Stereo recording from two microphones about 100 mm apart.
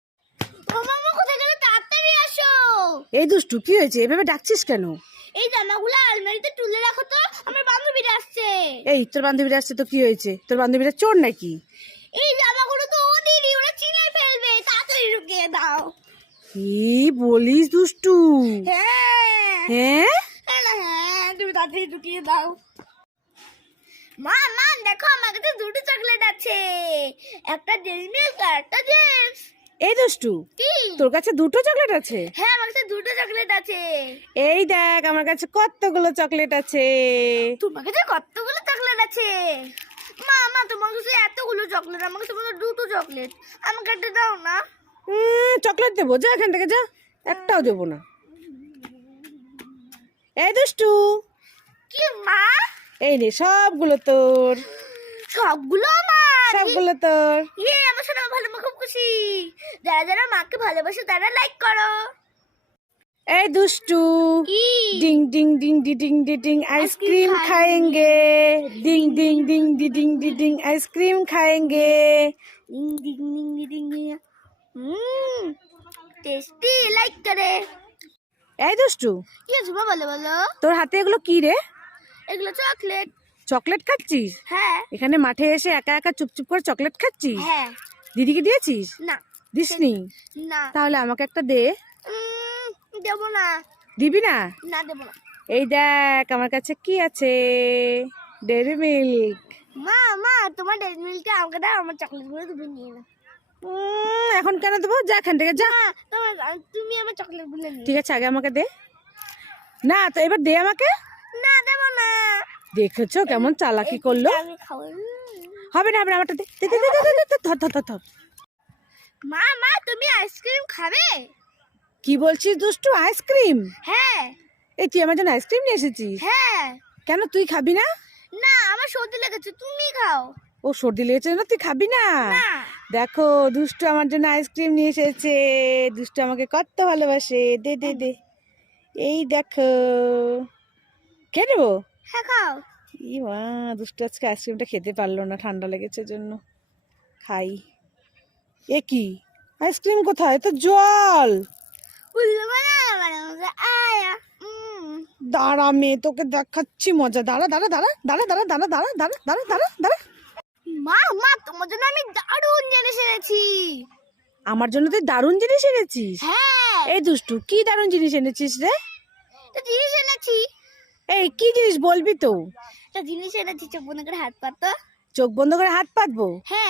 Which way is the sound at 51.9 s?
30° right (ahead or behind).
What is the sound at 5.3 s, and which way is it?
A woman's voice, 60° right (ahead or behind).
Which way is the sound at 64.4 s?
55° right (ahead or behind).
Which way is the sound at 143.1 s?
50° right (ahead or behind).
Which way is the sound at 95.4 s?
15° right (ahead or behind).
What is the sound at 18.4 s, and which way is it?
Speech, 50° right (ahead or behind).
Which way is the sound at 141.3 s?
50° right (ahead or behind).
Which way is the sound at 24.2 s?
25° right (ahead or behind).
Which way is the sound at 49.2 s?
35° left (ahead or behind).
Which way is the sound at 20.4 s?
65° right (ahead or behind).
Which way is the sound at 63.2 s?
15° right (ahead or behind).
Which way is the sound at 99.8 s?
35° right (ahead or behind).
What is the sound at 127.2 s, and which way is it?
A child's voice, 50° right (ahead or behind).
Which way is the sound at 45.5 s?
40° right (ahead or behind).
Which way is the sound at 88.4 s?
25° right (ahead or behind).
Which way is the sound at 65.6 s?
15° right (ahead or behind).